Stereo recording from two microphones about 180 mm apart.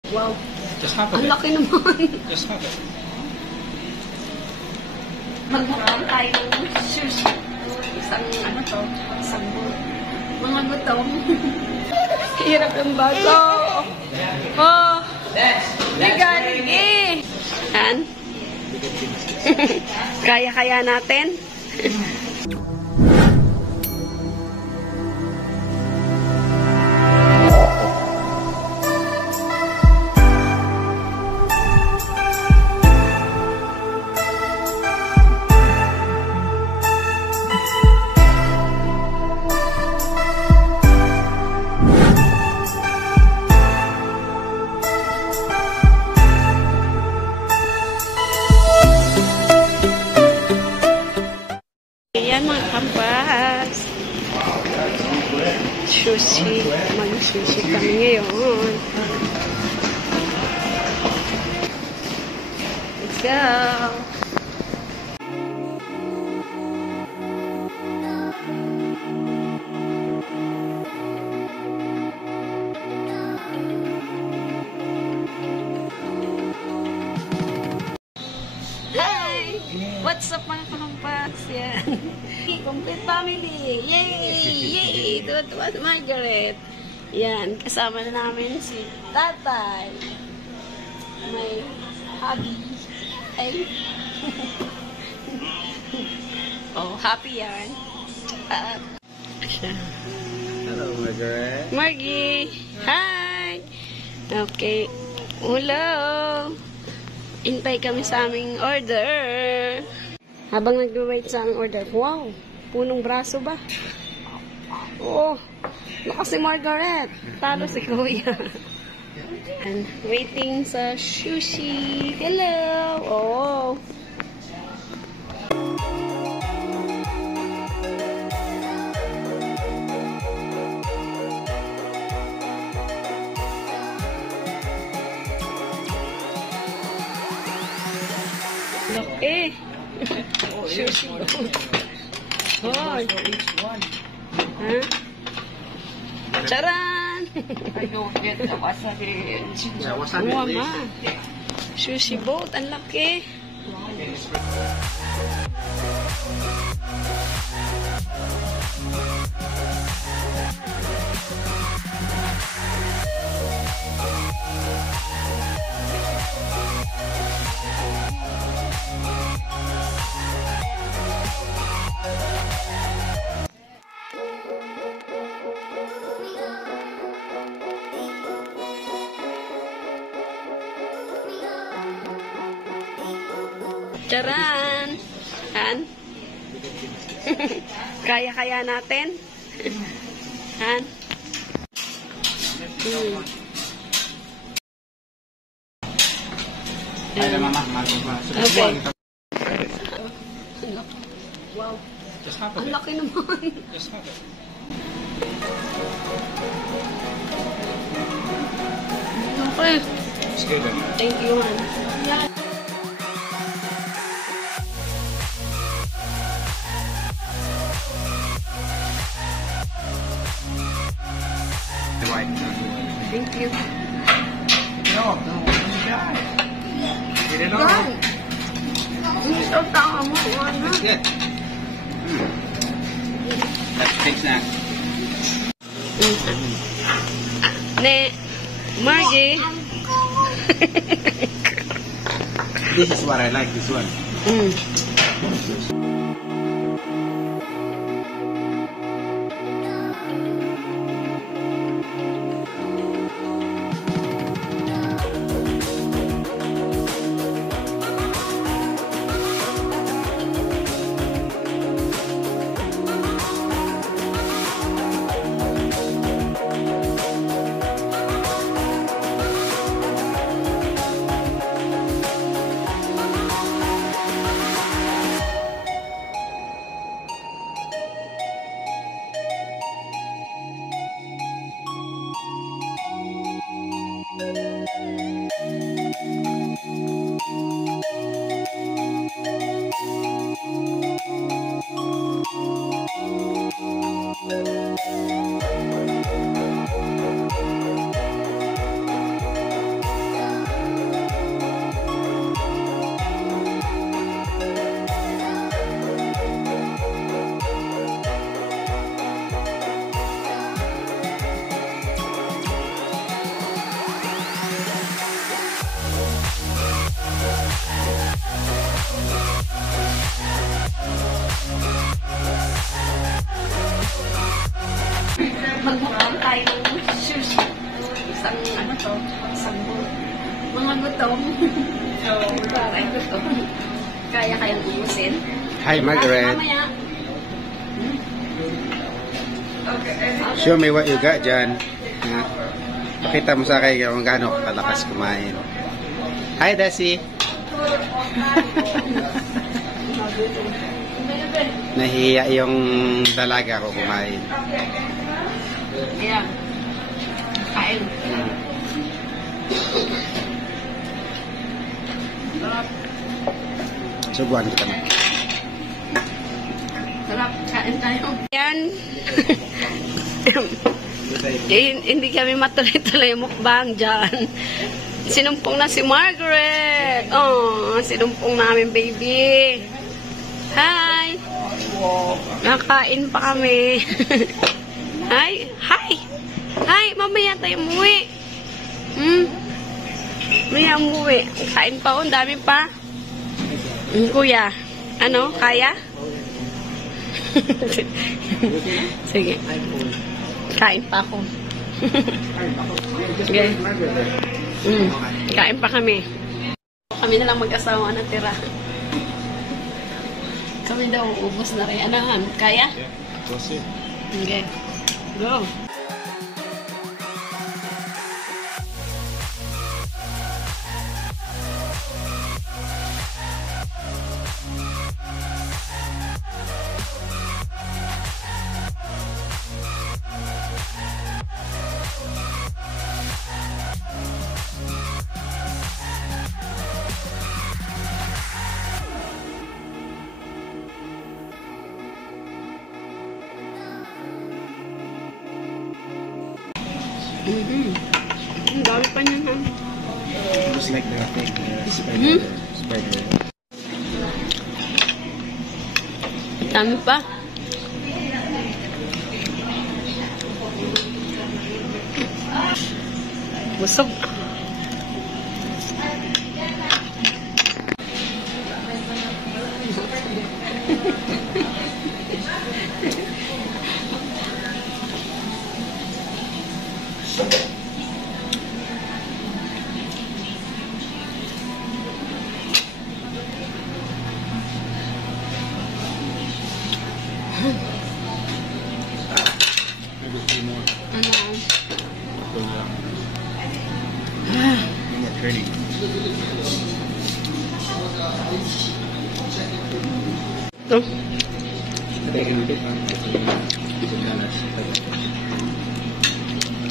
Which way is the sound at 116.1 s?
15° right (ahead or behind).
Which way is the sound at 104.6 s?
Centre (ahead or behind).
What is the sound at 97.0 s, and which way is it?
A woman's voice, centre (ahead or behind).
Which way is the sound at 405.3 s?
10° left (ahead or behind).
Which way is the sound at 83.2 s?
20° left (ahead or behind).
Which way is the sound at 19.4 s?
Centre (ahead or behind).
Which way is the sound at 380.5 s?
Centre (ahead or behind).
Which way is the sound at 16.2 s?
5° left (ahead or behind).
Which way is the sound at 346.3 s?
Centre (ahead or behind).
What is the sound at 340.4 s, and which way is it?
Speech, 5° left (ahead or behind).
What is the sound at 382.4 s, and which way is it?
A woman's voice, 20° right (ahead or behind).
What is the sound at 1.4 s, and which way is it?
Speech, 15° left (ahead or behind).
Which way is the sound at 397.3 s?
Centre (ahead or behind).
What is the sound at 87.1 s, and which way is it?
A woman's voice, 10° left (ahead or behind).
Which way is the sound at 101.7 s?
10° right (ahead or behind).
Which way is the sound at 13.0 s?
15° left (ahead or behind).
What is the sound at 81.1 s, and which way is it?
Music, 5° left (ahead or behind).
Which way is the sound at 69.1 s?
Centre (ahead or behind).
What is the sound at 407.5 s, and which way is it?
Speech, 10° left (ahead or behind).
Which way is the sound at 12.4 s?
Centre (ahead or behind).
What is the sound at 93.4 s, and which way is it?
Speech, 25° left (ahead or behind).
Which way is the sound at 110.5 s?
20° right (ahead or behind).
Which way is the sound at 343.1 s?
5° left (ahead or behind).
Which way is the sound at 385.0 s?
Centre (ahead or behind).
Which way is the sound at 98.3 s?
5° left (ahead or behind).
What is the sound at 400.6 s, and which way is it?
A woman's voice, 15° right (ahead or behind).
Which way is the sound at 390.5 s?
10° right (ahead or behind).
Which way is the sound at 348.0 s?
Centre (ahead or behind).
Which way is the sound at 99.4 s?
10° right (ahead or behind).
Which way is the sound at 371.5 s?
Centre (ahead or behind).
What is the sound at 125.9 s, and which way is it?
Music, centre (ahead or behind).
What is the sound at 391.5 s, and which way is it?
A woman's voice, centre (ahead or behind).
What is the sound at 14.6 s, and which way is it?
A woman's voice, centre (ahead or behind).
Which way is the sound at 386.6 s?
Centre (ahead or behind).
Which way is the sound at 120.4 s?
25° left (ahead or behind).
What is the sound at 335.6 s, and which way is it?
A man's voice, centre (ahead or behind).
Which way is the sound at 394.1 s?
Centre (ahead or behind).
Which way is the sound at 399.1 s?
10° right (ahead or behind).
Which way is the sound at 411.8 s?
30° left (ahead or behind).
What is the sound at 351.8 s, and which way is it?
Speech, centre (ahead or behind).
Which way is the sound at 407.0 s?
25° left (ahead or behind).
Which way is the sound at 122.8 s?
20° left (ahead or behind).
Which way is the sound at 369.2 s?
5° right (ahead or behind).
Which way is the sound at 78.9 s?
5° left (ahead or behind).